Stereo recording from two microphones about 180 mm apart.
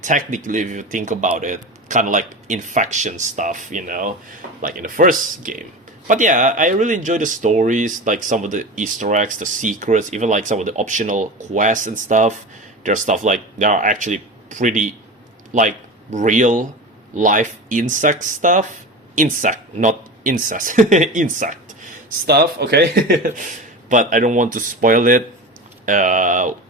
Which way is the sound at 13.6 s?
45° right (ahead or behind).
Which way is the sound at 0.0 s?
45° right (ahead or behind).